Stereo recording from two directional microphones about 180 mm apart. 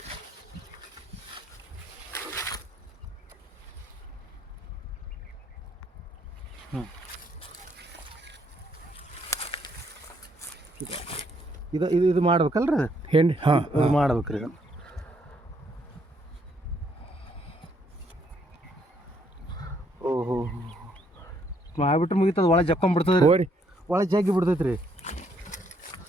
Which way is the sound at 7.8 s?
75° right (ahead or behind).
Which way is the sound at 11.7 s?
25° right (ahead or behind).